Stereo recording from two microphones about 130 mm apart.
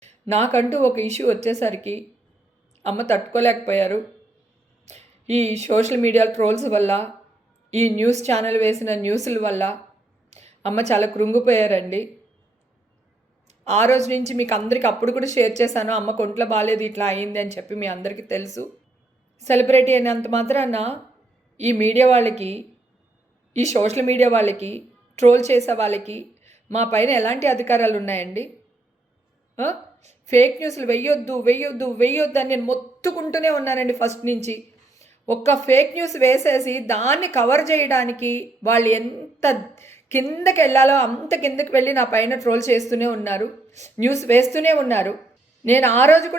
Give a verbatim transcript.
నాకంటూ ఒక ఇష్యూ వచ్చేసరికి అమ్మ తట్టుకోలేకపోయారు. ఈ సోషల్ మీడియా ట్రోల్స్ వల్ల, ఈ న్యూస్ ఛానల్ వేసిన న్యూస్ల వల్ల అమ్మ చాలా కృంగిపోయారండి. ఆ రోజు నుంచి మీకు అందరికీ అప్పుడు కూడా షేర్ చేశాను, అమ్మ కొంట్లో బాగాలేదు ఇట్లా అయింది అని చెప్పి. మీ అందరికీ తెలుసు. సెలబ్రిటీ అయినంత మాత్రాన ఈ మీడియా వాళ్ళకి, ఈ సోషల్ మీడియా వాళ్ళకి, ట్రోల్ చేసే వాళ్ళకి మా పైన ఎలాంటి అధికారాలు ఉన్నాయండి? ఫేక్ న్యూస్లు వెయ్యొద్దు వెయ్యొద్దు వెయ్యొద్దు అని నేను మొత్తుకుంటూనే ఉన్నానండి ఫస్ట్ నుంచి. ఒక్క ఫేక్ న్యూస్ వేసేసి దాన్ని కవర్ చేయడానికి వాళ్ళు ఎంత కిందకి వెళ్ళాలో అంత కిందకి వెళ్ళి నా పైన ట్రోల్ చేస్తూనే ఉన్నారు, న్యూస్ వేస్తూనే ఉన్నారు. నేను ఆ రోజు కూడా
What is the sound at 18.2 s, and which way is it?
Speech, 20° left (ahead or behind).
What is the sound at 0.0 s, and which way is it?
Speech, 55° right (ahead or behind).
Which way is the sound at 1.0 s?
55° right (ahead or behind).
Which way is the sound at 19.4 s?
60° right (ahead or behind).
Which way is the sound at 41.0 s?
55° right (ahead or behind).